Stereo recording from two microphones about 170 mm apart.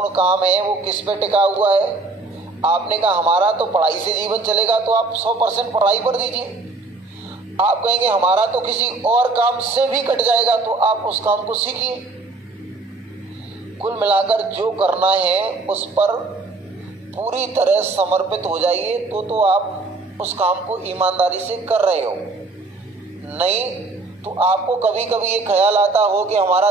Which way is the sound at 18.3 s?
40° right (ahead or behind).